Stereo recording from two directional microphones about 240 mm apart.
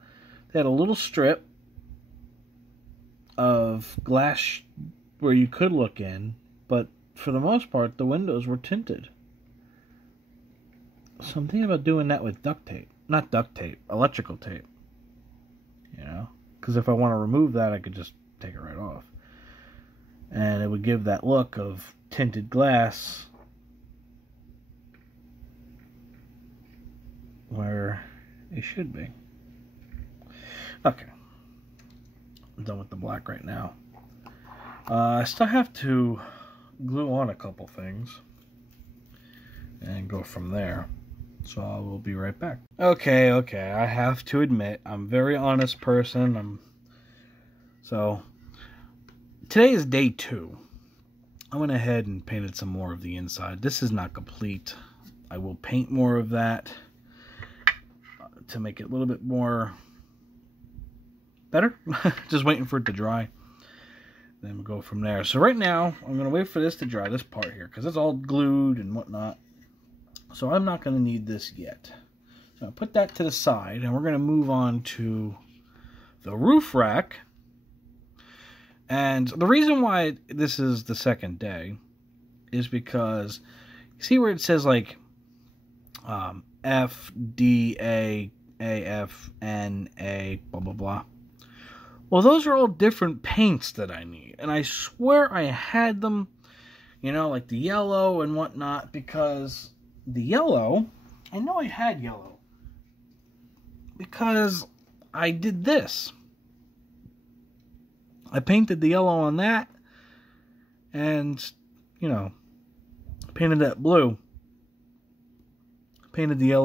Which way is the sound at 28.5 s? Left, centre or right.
Centre.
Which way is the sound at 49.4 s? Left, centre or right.
Centre.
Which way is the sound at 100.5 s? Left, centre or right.
Left.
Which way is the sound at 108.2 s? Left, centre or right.
Centre.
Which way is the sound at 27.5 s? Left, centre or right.
Centre.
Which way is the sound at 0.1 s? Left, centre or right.
Centre.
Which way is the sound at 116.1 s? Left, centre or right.
Centre.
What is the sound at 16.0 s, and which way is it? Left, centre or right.
Speech, centre.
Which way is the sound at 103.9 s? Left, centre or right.
Centre.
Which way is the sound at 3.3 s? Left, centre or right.
Right.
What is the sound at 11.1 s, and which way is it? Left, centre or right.
Speech, right.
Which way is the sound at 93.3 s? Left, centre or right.
Centre.